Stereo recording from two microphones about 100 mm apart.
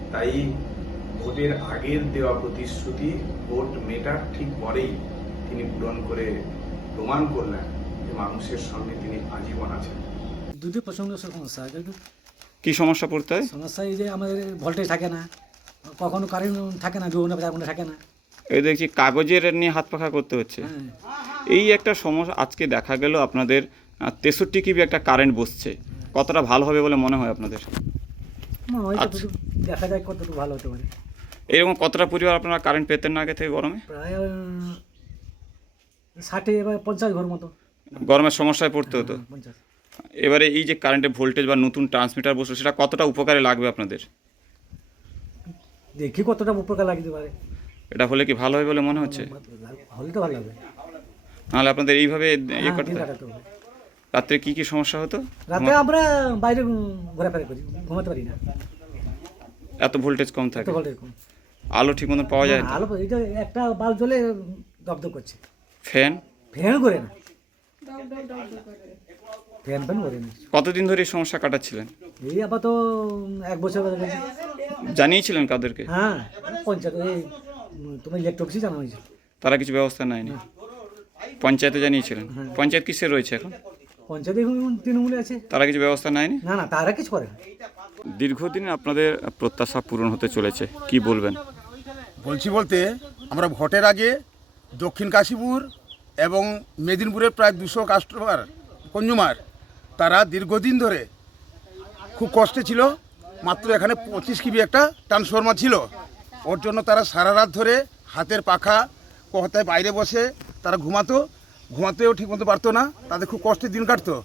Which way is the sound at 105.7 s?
5° left (ahead or behind).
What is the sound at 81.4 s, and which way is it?
Speech, 10° left (ahead or behind).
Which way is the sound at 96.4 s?
20° left (ahead or behind).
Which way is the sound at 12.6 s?
5° left (ahead or behind).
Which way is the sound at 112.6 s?
25° left (ahead or behind).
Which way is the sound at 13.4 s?
15° left (ahead or behind).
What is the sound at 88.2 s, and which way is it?
Speech, 15° left (ahead or behind).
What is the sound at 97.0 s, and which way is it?
Speech, 10° left (ahead or behind).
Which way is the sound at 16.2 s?
15° left (ahead or behind).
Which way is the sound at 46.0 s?
5° left (ahead or behind).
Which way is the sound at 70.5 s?
10° left (ahead or behind).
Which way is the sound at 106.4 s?
15° left (ahead or behind).